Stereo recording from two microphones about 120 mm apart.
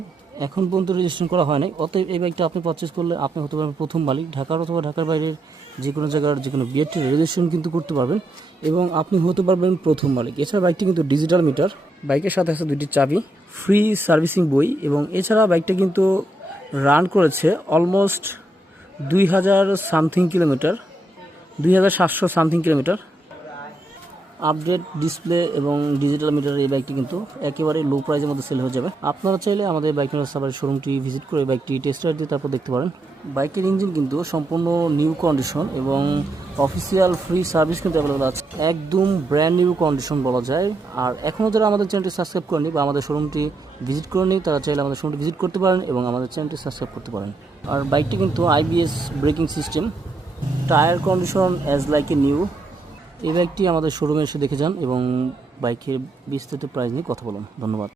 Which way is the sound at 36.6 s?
25° right (ahead or behind).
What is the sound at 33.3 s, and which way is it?
A man's voice, 25° right (ahead or behind).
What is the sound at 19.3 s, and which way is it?
A man's voice, 15° right (ahead or behind).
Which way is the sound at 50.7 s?
20° right (ahead or behind).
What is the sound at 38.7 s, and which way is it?
Speech, 35° right (ahead or behind).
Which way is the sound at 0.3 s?
35° right (ahead or behind).